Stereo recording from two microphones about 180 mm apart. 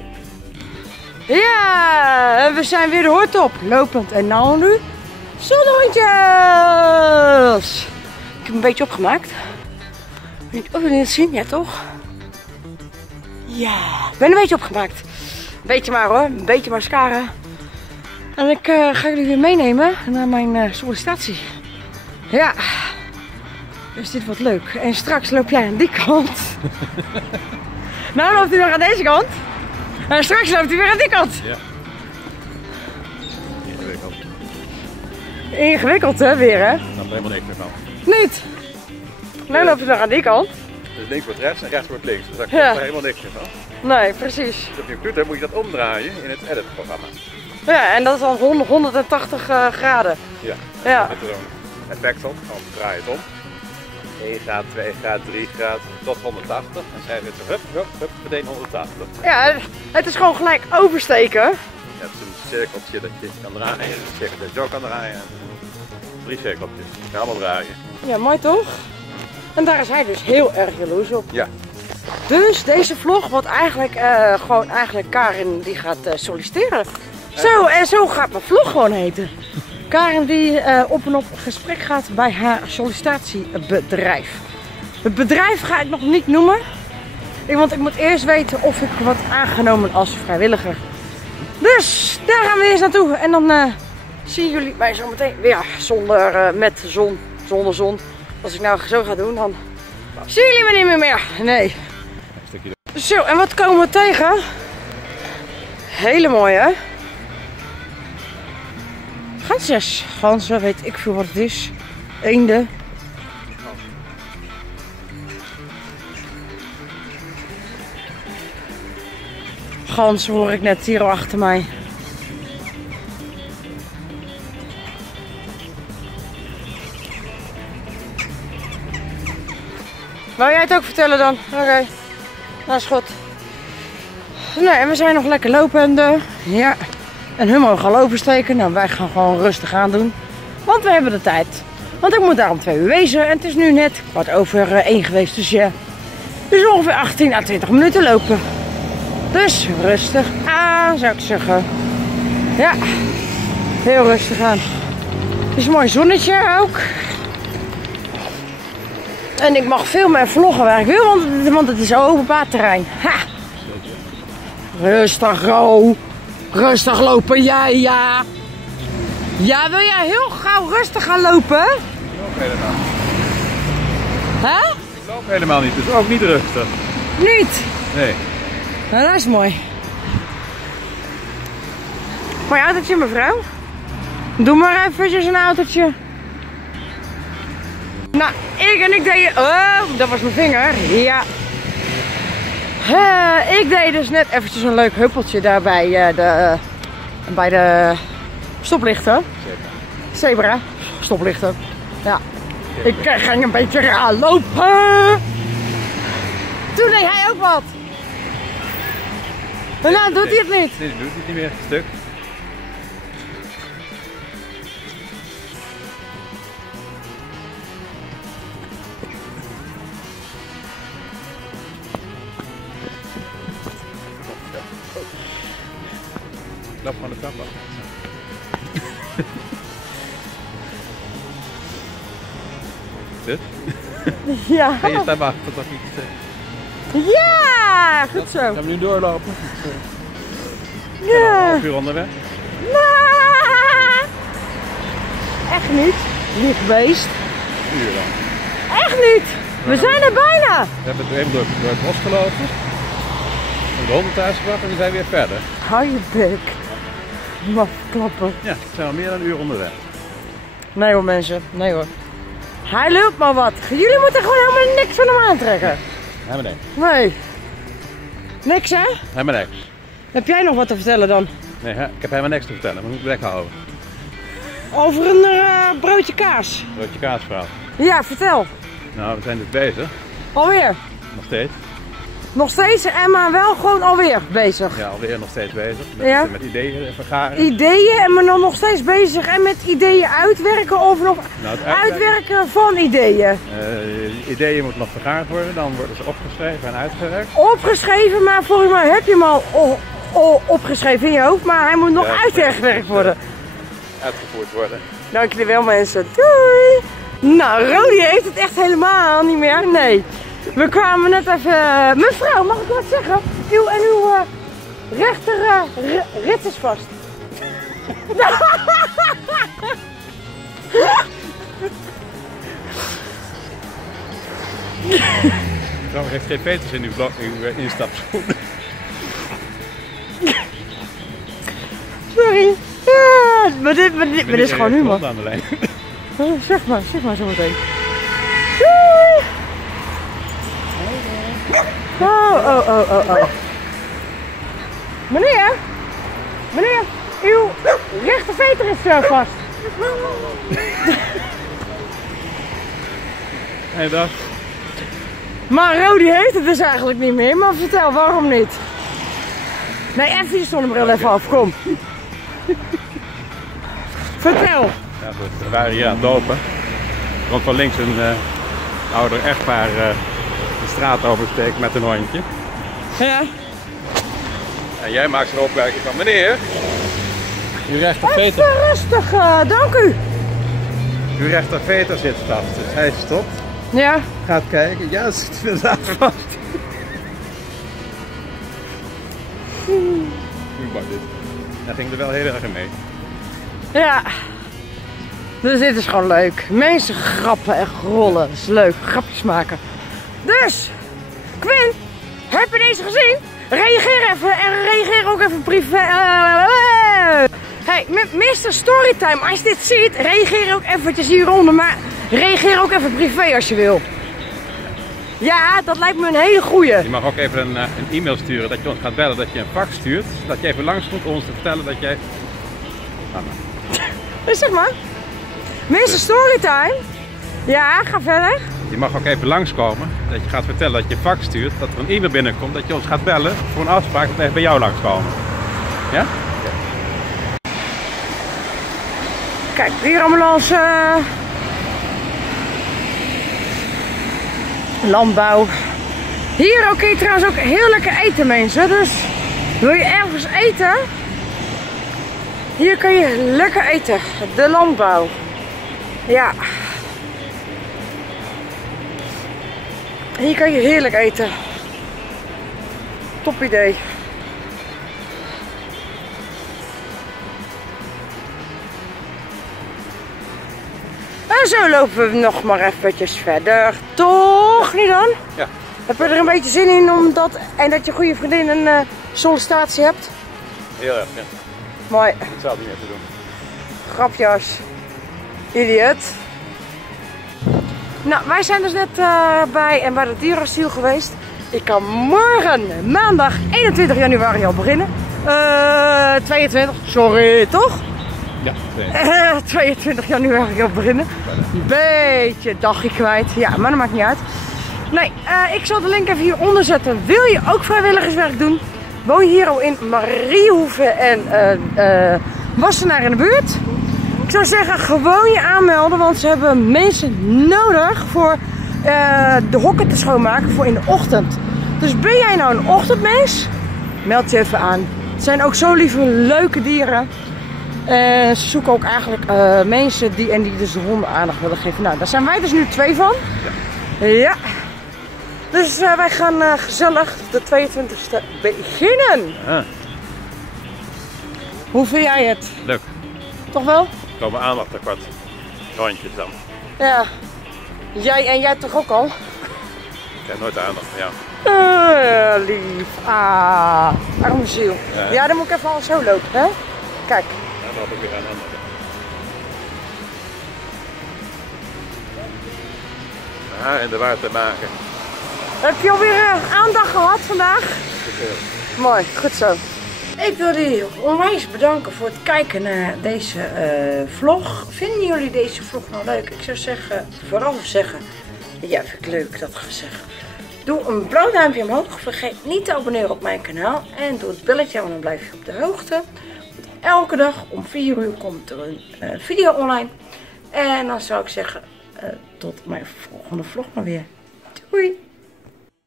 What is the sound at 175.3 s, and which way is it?
Speech, centre (ahead or behind).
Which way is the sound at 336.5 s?
15° left (ahead or behind).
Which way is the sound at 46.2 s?
20° right (ahead or behind).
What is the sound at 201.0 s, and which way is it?
Speech, 10° right (ahead or behind).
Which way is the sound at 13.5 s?
40° right (ahead or behind).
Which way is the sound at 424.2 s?
20° left (ahead or behind).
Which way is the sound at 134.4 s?
Centre (ahead or behind).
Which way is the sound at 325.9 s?
5° right (ahead or behind).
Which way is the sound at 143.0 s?
5° right (ahead or behind).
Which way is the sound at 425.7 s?
15° left (ahead or behind).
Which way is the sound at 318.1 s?
15° left (ahead or behind).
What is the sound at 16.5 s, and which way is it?
Speech, 10° right (ahead or behind).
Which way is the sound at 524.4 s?
20° right (ahead or behind).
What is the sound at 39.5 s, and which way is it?
Speech, 10° left (ahead or behind).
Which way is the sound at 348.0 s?
10° left (ahead or behind).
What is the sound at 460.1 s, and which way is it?
Speech, 5° right (ahead or behind).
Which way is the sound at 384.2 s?
20° right (ahead or behind).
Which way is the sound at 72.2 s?
30° left (ahead or behind).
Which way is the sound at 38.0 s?
25° right (ahead or behind).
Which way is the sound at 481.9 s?
15° left (ahead or behind).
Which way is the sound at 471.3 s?
5° right (ahead or behind).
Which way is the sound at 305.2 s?
10° left (ahead or behind).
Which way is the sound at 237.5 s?
10° left (ahead or behind).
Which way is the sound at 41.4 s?
15° right (ahead or behind).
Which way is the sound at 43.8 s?
5° left (ahead or behind).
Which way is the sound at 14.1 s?
Centre (ahead or behind).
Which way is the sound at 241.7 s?
5° right (ahead or behind).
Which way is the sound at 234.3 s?
15° left (ahead or behind).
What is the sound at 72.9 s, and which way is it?
Speech, 5° left (ahead or behind).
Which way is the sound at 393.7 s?
5° left (ahead or behind).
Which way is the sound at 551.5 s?
25° right (ahead or behind).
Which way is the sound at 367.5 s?
5° right (ahead or behind).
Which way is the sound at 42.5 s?
Centre (ahead or behind).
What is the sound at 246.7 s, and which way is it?
Speech, 25° left (ahead or behind).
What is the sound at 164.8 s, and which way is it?
Speech, 5° right (ahead or behind).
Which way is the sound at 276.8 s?
5° left (ahead or behind).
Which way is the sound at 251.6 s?
60° right (ahead or behind).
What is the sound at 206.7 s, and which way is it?
Speech, 20° left (ahead or behind).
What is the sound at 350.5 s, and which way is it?
Speech, 60° right (ahead or behind).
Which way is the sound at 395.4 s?
10° left (ahead or behind).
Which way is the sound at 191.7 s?
65° right (ahead or behind).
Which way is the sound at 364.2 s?
15° left (ahead or behind).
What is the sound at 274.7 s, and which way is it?
Speech, 35° left (ahead or behind).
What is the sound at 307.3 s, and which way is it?
Speech, 5° left (ahead or behind).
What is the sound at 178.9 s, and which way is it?
Speech, 60° right (ahead or behind).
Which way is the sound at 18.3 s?
5° left (ahead or behind).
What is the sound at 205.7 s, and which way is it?
Vehicle, 65° right (ahead or behind).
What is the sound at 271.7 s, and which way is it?
Speech, 5° left (ahead or behind).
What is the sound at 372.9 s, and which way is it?
Speech, 40° left (ahead or behind).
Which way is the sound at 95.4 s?
5° right (ahead or behind).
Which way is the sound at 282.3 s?
15° left (ahead or behind).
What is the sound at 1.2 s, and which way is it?
Speech, 5° left (ahead or behind).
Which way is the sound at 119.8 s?
Centre (ahead or behind).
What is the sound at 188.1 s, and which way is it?
Speech, 5° left (ahead or behind).